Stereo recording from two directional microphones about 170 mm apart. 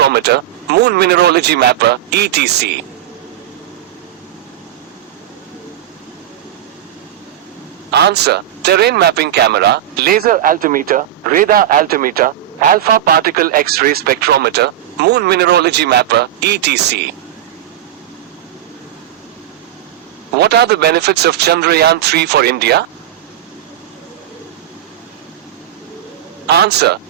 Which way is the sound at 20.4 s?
75° right (ahead or behind).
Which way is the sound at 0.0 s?
75° right (ahead or behind).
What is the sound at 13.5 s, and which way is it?
Speech, 60° right (ahead or behind).